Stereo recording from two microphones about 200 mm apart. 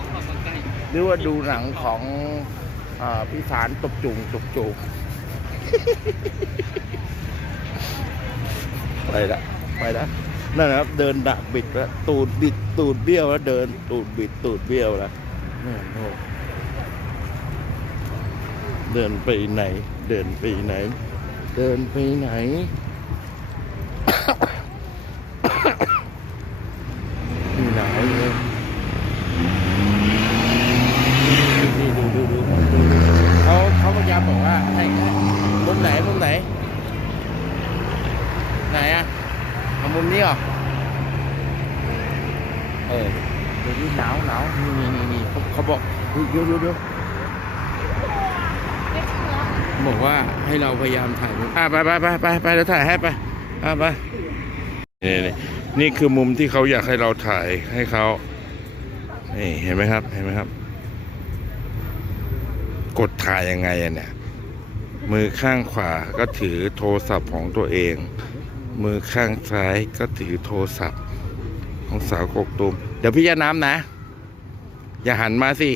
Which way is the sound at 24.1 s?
25° left (ahead or behind).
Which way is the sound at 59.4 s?
Centre (ahead or behind).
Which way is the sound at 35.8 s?
30° left (ahead or behind).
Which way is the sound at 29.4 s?
35° right (ahead or behind).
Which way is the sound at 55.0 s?
Centre (ahead or behind).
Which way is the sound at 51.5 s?
5° left (ahead or behind).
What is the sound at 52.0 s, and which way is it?
Speech, 15° right (ahead or behind).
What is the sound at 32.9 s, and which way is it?
Vehicle, 50° left (ahead or behind).